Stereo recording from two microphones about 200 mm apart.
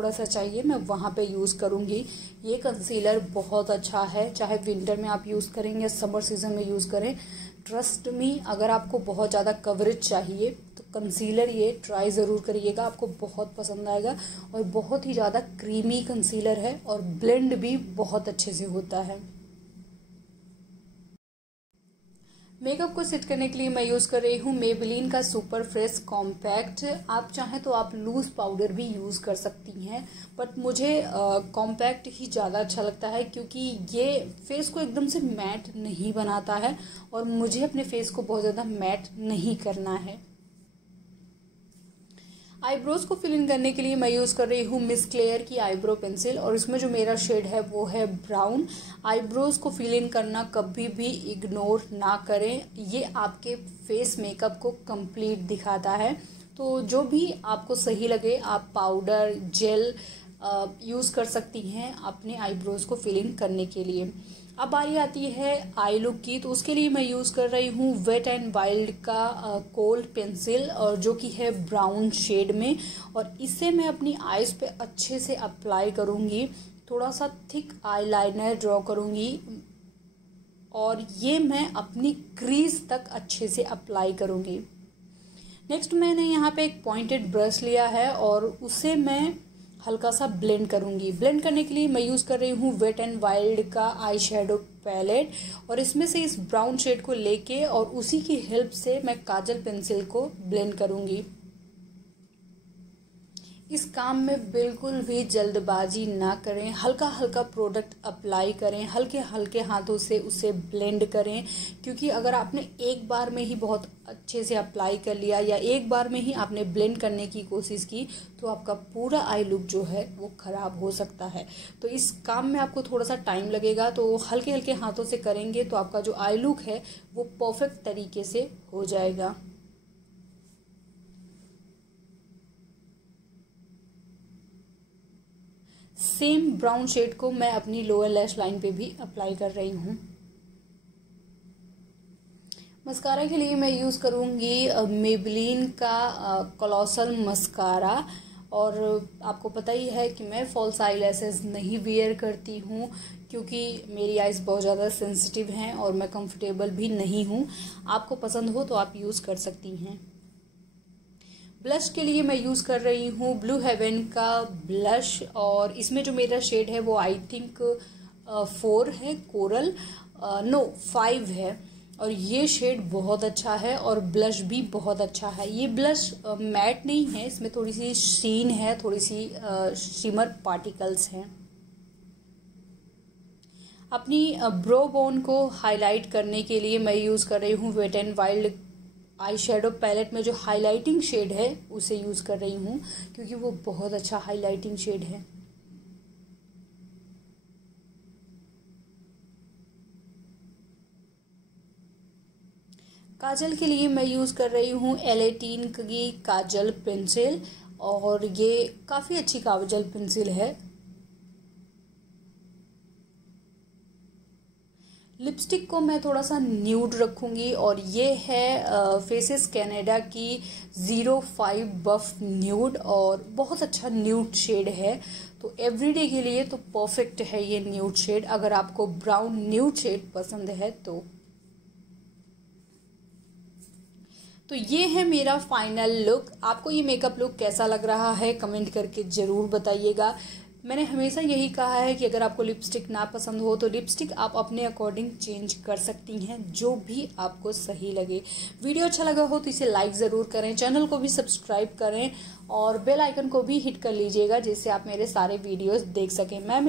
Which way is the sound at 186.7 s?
25° right (ahead or behind).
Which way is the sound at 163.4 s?
25° right (ahead or behind).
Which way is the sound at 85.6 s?
25° right (ahead or behind).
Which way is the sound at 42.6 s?
25° right (ahead or behind).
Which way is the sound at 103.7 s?
25° right (ahead or behind).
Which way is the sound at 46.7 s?
20° right (ahead or behind).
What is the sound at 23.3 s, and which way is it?
A woman's voice, 20° right (ahead or behind).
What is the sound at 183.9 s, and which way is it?
A woman's voice, 25° right (ahead or behind).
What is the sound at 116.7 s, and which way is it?
A woman's voice, 25° right (ahead or behind).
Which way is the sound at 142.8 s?
25° right (ahead or behind).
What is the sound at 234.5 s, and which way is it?
A woman's voice, 25° right (ahead or behind).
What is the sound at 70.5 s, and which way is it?
A woman's voice, 25° right (ahead or behind).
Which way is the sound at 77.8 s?
20° right (ahead or behind).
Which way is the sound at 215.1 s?
25° right (ahead or behind).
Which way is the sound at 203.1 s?
25° right (ahead or behind).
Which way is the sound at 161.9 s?
25° right (ahead or behind).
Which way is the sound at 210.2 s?
25° right (ahead or behind).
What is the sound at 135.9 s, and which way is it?
A woman's voice, 25° right (ahead or behind).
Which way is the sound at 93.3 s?
25° right (ahead or behind).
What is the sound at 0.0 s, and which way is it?
A woman's voice, 25° right (ahead or behind).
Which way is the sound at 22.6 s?
20° right (ahead or behind).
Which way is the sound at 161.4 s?
25° right (ahead or behind).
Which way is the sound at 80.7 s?
25° right (ahead or behind).